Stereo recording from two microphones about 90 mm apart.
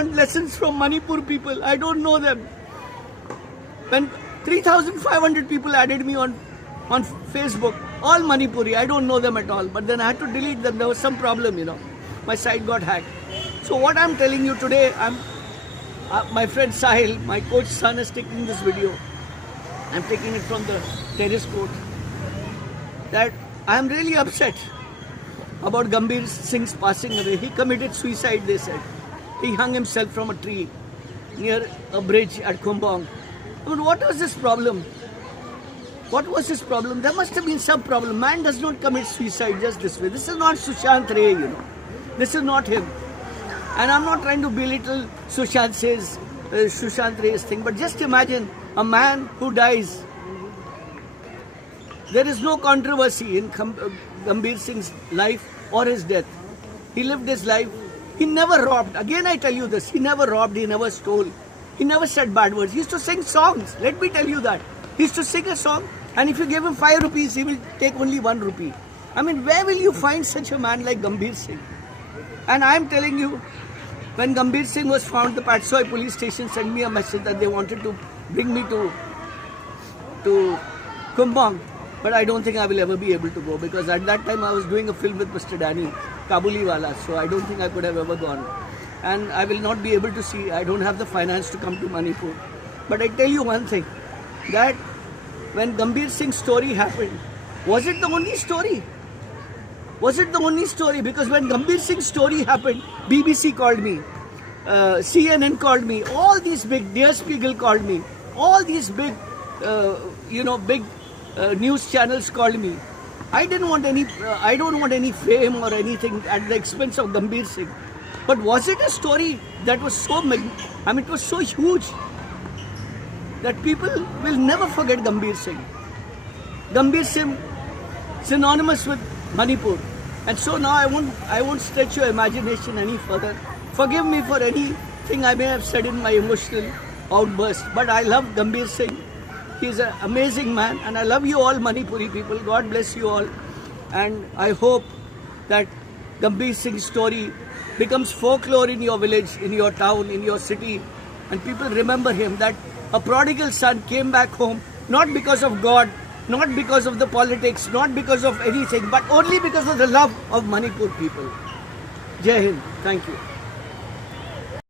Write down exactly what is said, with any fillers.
Lessons from Manipur people. I don't know them. When three thousand five hundred people added me on, on Facebook, all Manipuri, I don't know them at all. But then I had to delete them. There was some problem, you know. My site got hacked. So what I'm telling you today, I'm, uh, my friend Sahil, my coach's son, is taking this video. I'm taking it from the tennis court. That I'm really upset about Gambhir Singh's passing away. He committed suicide, they said. He hung himself from a tree near a bridge at Khumbong. I mean, what was his problem? What was his problem? There must have been some problem. Man does not commit suicide just this way. This is not Sushant Ray, you know. This is not him. And I'm not trying to belittle Sushant says, uh, Sushant Ray's thing, but just imagine a man who dies. There is no controversy in Gambhir Singh's life or his death. He lived his life. He never robbed. Again, I tell you this. He never robbed. He never stole. He never said bad words. He used to sing songs. Let me tell you that. He used to sing a song, and if you give him five rupees, he will take only one rupee. I mean, where will you find such a man like Gambhir Singh? And I am telling you, when Gambhir Singh was found, the Patsoi police station sent me a message that they wanted to bring me to, to Khumbong. But I don't think I will ever be able to go, because at that time I was doing a film with Mister Danny, Kabuliwala, so I don't think I could have ever gone. And I will not be able to see, I don't have the finance to come to Manipur. But I tell you one thing, that when Gambhir Singh's story happened, was it the only story? Was it the only story? Because when Gambhir Singh's story happened, B B C called me, uh, C N N called me, all these big, Der Spiegel called me, all these big, uh, you know, big uh, news channels called me. I didn't want any, uh, I don't want any fame or anything at the expense of Gambhir Singh. But was it a story that was so, I mean, it was so huge that people will never forget Gambhir Singh. Gambhir Singh, synonymous with Manipur. And so now I won't, I won't stretch your imagination any further. Forgive me for anything I may have said in my emotional outburst. But I love Gambhir Singh. He's an amazing man. And I love you all Manipuri people. God bless you all. And I hope that Gambhir Singh's story becomes folklore in your village, in your town, in your city. And people remember him, that a prodigal son came back home, not because of God, not because of the politics, not because of anything, but only because of the love of Manipur people. Jai Hind. Thank you.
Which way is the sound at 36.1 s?
50° right (ahead or behind).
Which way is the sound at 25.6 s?
50° right (ahead or behind).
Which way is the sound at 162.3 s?
45° right (ahead or behind).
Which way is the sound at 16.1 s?
45° right (ahead or behind).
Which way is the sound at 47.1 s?
45° right (ahead or behind).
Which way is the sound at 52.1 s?
45° right (ahead or behind).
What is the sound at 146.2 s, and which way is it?
Speech, 45° right (ahead or behind).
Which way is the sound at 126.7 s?
45° right (ahead or behind).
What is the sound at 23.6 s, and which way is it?
Speech, 40° right (ahead or behind).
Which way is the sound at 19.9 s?
40° right (ahead or behind).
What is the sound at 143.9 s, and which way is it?
Speech, 35° right (ahead or behind).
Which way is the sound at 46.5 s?
35° right (ahead or behind).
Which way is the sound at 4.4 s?
45° right (ahead or behind).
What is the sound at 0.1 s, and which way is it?
A man's voice, 40° right (ahead or behind).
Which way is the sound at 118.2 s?
45° right (ahead or behind).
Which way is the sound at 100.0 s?
45° right (ahead or behind).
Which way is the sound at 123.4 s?
45° right (ahead or behind).